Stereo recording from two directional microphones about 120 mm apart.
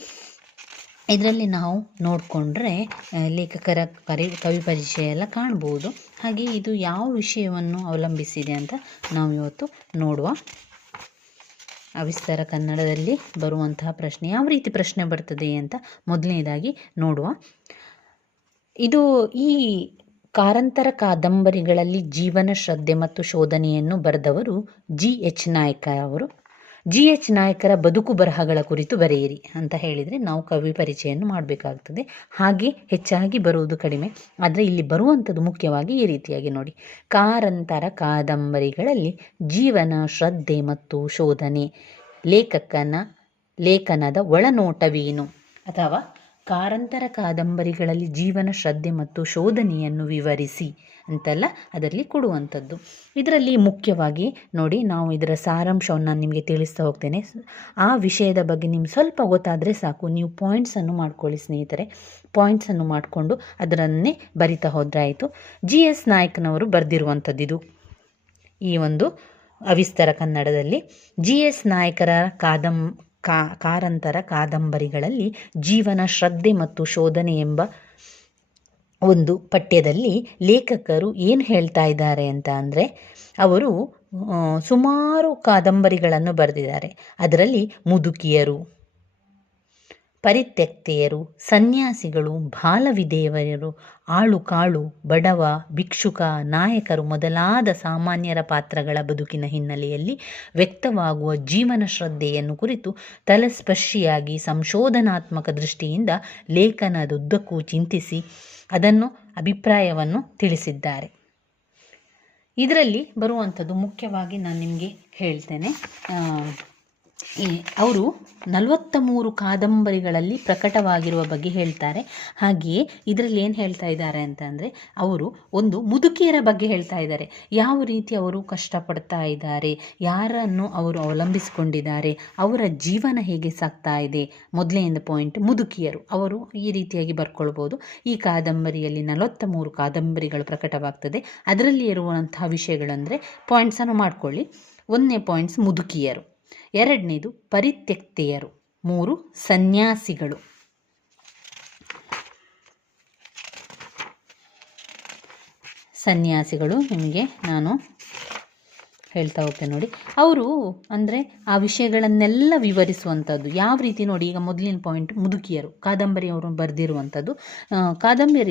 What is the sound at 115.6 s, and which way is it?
Speech, 35° left (ahead or behind).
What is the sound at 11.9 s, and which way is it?
Speech, 30° left (ahead or behind).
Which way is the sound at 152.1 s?
15° left (ahead or behind).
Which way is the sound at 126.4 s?
40° left (ahead or behind).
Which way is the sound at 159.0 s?
40° left (ahead or behind).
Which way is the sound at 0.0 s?
15° left (ahead or behind).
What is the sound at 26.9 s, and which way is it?
A woman's voice, 15° left (ahead or behind).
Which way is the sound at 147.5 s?
40° left (ahead or behind).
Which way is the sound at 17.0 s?
20° left (ahead or behind).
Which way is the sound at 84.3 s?
20° left (ahead or behind).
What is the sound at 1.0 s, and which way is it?
Speech, 30° left (ahead or behind).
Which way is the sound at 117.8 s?
40° left (ahead or behind).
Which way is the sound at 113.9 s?
60° left (ahead or behind).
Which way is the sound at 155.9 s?
40° left (ahead or behind).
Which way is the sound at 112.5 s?
20° left (ahead or behind).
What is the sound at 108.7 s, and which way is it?
A woman's voice, 15° left (ahead or behind).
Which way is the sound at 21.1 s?
30° left (ahead or behind).